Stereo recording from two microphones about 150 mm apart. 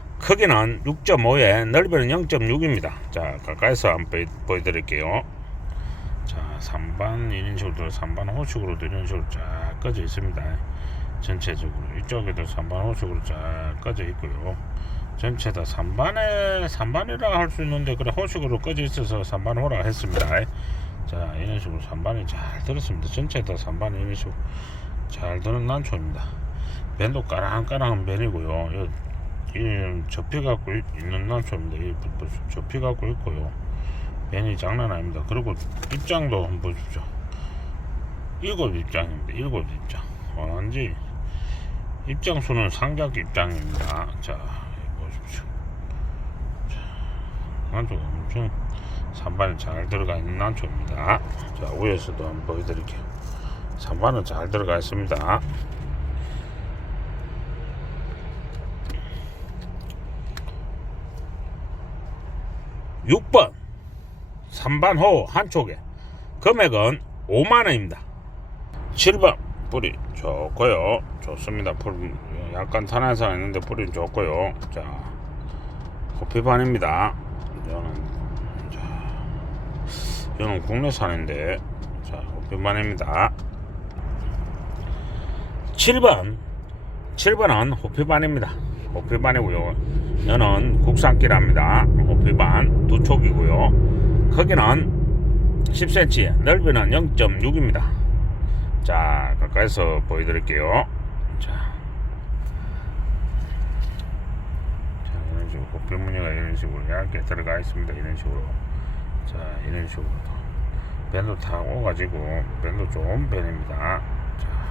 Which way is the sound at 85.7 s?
35° left (ahead or behind).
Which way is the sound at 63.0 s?
15° left (ahead or behind).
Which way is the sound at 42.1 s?
10° left (ahead or behind).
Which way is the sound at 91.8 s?
35° left (ahead or behind).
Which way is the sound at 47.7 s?
5° left (ahead or behind).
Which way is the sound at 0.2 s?
15° left (ahead or behind).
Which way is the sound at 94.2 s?
25° left (ahead or behind).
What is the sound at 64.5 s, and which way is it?
A man's voice, 20° left (ahead or behind).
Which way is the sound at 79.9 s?
10° left (ahead or behind).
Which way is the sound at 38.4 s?
5° left (ahead or behind).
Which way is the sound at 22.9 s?
10° left (ahead or behind).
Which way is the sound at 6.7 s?
Centre (ahead or behind).